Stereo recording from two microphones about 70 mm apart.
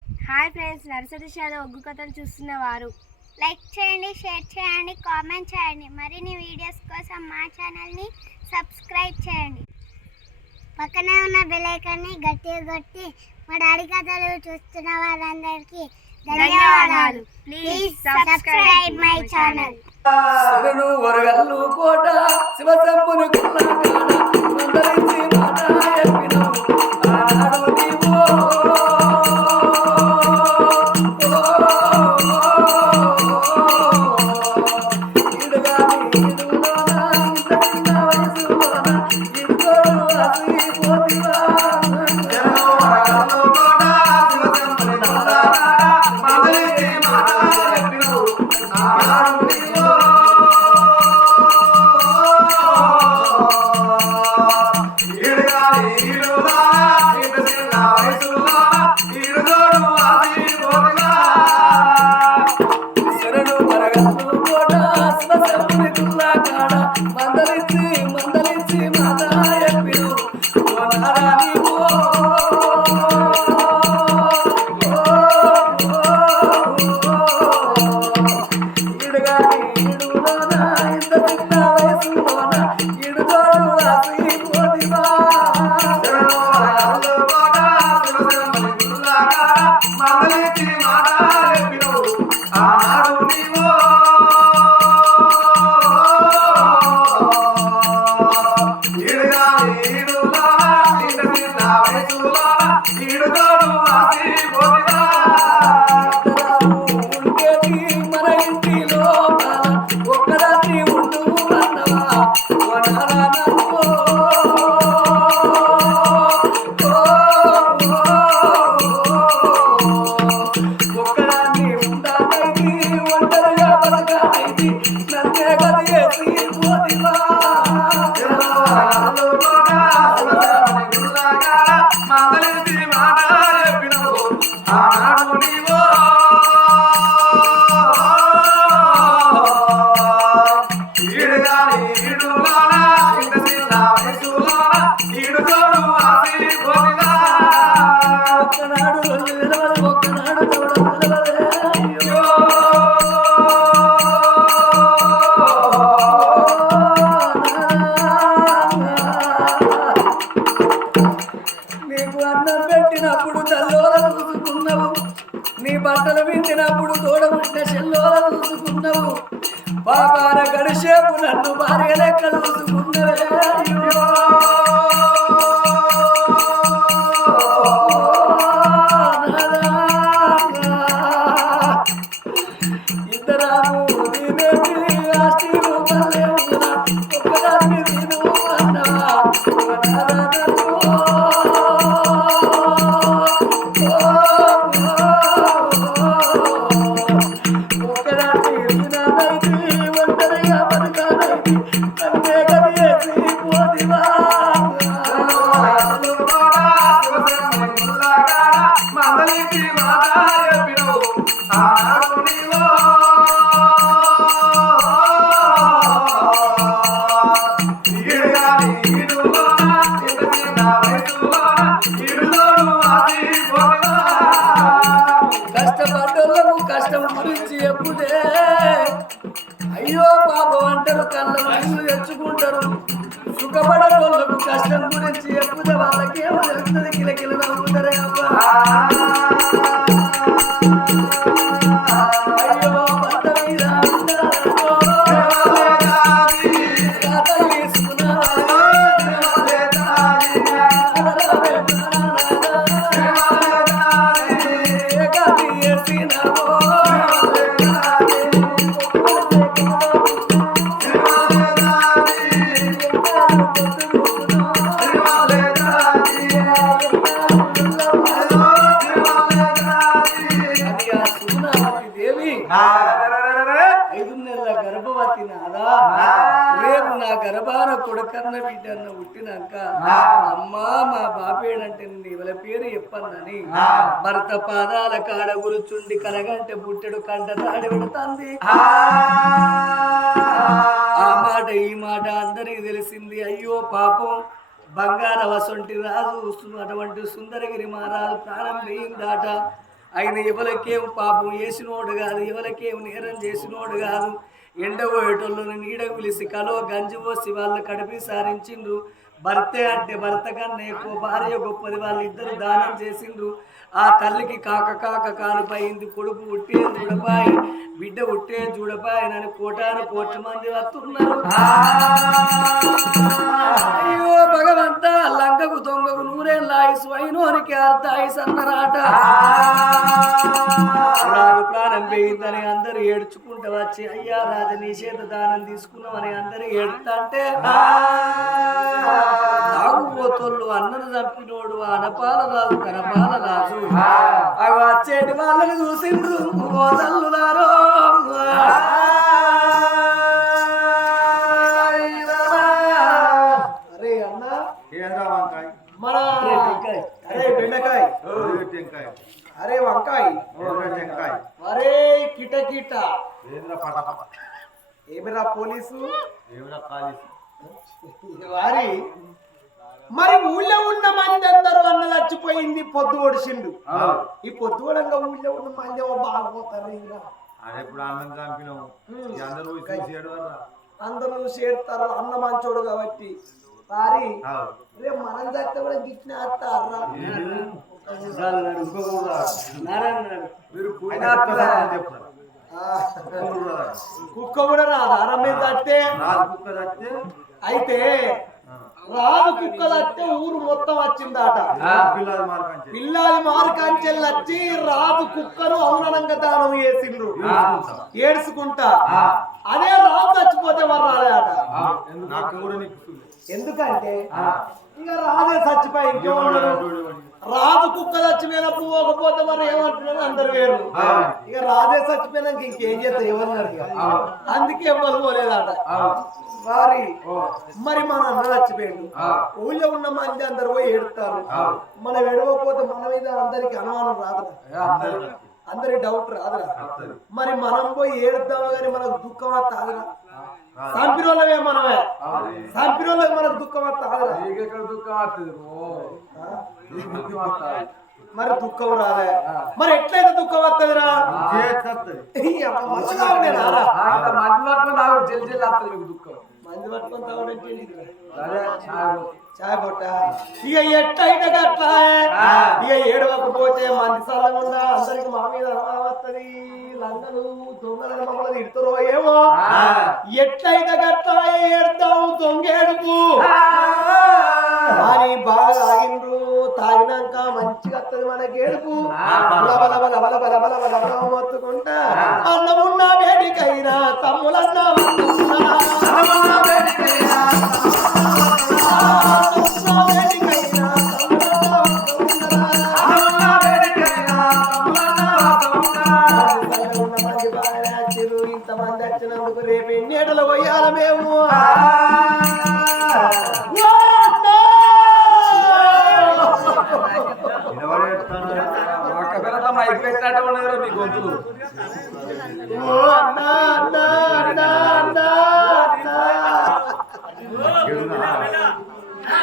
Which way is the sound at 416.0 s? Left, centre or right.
Left.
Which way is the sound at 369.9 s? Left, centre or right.
Left.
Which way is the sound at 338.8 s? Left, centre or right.
Left.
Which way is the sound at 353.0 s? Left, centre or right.
Centre.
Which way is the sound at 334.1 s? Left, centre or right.
Centre.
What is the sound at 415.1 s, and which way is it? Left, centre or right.
A man's voice, left.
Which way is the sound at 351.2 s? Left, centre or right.
Left.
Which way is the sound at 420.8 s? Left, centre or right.
Left.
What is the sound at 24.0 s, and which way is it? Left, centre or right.
Music, left.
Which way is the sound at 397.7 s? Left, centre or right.
Left.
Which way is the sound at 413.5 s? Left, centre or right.
Left.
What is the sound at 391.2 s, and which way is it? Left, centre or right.
Speech, left.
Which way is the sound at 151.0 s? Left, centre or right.
Left.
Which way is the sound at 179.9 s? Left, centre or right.
Left.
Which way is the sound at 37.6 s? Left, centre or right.
Left.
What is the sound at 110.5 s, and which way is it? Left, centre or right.
Music, left.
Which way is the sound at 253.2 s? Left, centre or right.
Left.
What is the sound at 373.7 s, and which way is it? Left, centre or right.
Speech, left.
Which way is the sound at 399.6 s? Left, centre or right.
Left.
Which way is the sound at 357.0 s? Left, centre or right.
Left.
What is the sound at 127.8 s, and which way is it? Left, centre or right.
Music, left.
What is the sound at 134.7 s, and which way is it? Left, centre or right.
Music, left.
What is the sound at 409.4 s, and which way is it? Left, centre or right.
A man's voice, left.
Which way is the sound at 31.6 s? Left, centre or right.
Left.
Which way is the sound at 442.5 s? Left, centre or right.
Left.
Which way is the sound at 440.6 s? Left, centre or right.
Left.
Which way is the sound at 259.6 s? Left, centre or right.
Left.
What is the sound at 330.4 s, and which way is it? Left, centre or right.
Music, left.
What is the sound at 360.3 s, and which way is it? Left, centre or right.
A man's voice, left.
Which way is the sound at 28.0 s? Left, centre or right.
Left.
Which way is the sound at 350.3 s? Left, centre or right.
Left.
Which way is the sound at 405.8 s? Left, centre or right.
Left.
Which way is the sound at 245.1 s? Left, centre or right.
Left.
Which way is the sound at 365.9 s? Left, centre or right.
Left.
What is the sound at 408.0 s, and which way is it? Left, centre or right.
A man's voice, left.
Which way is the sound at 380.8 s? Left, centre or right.
Left.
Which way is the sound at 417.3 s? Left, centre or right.
Left.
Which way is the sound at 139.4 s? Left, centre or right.
Left.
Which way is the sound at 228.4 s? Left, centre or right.
Centre.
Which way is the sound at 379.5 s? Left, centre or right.
Left.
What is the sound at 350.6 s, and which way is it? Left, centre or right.
Music, left.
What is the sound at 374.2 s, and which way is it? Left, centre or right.
A man's voice, left.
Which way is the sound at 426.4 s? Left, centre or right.
Left.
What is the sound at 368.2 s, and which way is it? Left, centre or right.
A man's voice, left.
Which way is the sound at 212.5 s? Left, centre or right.
Left.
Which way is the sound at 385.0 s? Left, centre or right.
Left.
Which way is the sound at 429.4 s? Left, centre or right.
Left.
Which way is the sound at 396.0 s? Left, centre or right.
Left.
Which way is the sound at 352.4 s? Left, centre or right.
Left.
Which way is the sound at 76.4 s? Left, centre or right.
Left.